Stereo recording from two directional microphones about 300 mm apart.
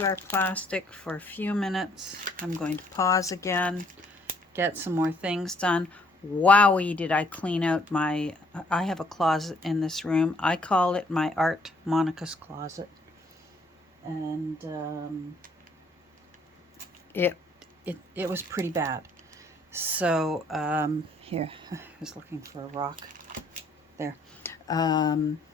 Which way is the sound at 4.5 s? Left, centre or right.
Centre.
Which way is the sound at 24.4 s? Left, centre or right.
Centre.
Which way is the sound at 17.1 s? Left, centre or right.
Centre.